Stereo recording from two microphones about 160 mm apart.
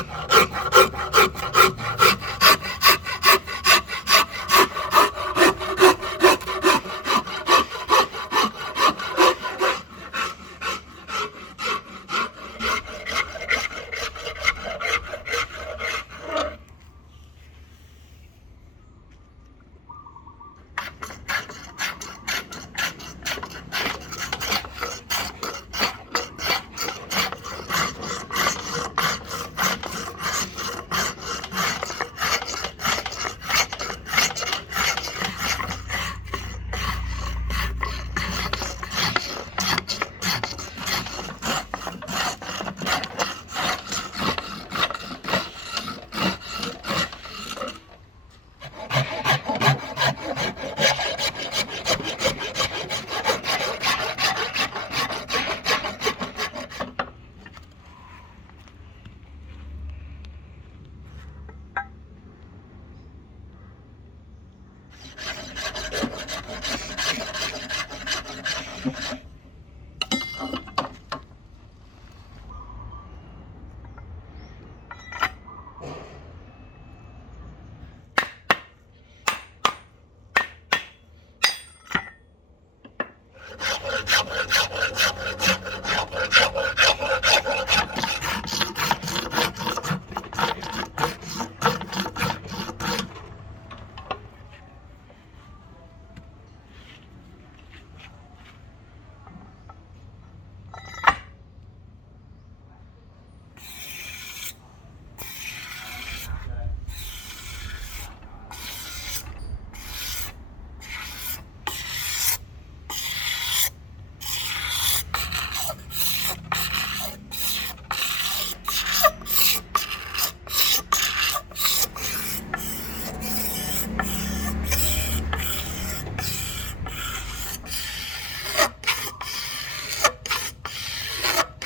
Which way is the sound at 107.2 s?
Centre (ahead or behind).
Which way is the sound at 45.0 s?
5° right (ahead or behind).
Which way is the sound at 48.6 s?
40° right (ahead or behind).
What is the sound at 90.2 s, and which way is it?
Rub, 15° right (ahead or behind).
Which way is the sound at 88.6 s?
10° right (ahead or behind).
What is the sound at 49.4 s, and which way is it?
Wood, 35° right (ahead or behind).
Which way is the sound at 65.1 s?
Centre (ahead or behind).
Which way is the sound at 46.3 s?
10° right (ahead or behind).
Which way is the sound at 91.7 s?
5° right (ahead or behind).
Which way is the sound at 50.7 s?
40° right (ahead or behind).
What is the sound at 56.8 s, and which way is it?
Filing, centre (ahead or behind).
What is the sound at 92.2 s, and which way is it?
Rub, 5° right (ahead or behind).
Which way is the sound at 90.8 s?
15° right (ahead or behind).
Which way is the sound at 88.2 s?
Centre (ahead or behind).